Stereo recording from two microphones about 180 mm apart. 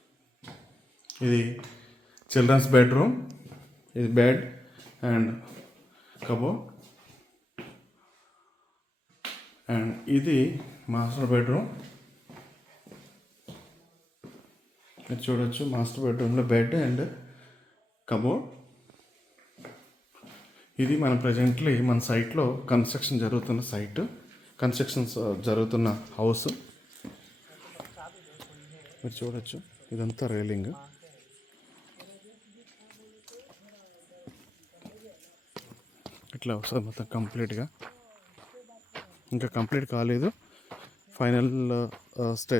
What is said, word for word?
ఇది children's bedroom, ఇది bed and cupboard, and ఇది మాస్టర్ బెడ్రూమ్. మీరు చూడొచ్చు మాస్టర్ బెడ్రూమ్లో బెడ్ అండ్ కబోర్డ్. ఇది మన ప్రజెంట్లీ మన సైట్లో కన్స్ట్రక్షన్ జరుగుతున్న సైట్, కన్స్ట్రక్షన్స్ జరుగుతున్న హౌస్. మీరు చూడొచ్చు ఇదంతా రైలింగ్. ఇట్లా వస్తుంది మొత్తం కంప్లీట్గా. ఇంకా కంప్లీట్ కాలేదు, ఫైనల్ స్టేజ్.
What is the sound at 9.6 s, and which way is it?
Speech, 5° left (ahead or behind).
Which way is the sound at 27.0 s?
Centre (ahead or behind).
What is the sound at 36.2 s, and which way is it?
Speech, 5° left (ahead or behind).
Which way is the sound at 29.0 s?
15° left (ahead or behind).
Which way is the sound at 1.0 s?
10° left (ahead or behind).